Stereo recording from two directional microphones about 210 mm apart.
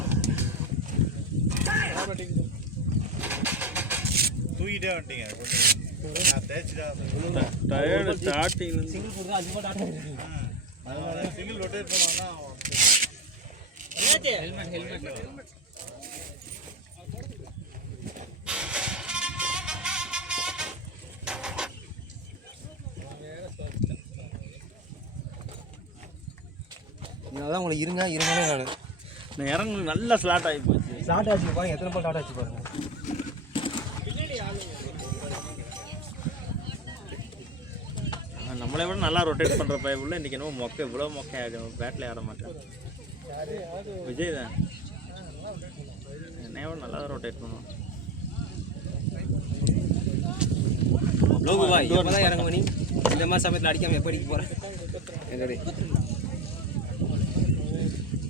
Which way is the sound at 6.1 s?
50° right (ahead or behind).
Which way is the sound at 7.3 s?
5° right (ahead or behind).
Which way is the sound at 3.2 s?
10° right (ahead or behind).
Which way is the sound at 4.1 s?
45° right (ahead or behind).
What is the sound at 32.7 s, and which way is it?
Horse, 30° left (ahead or behind).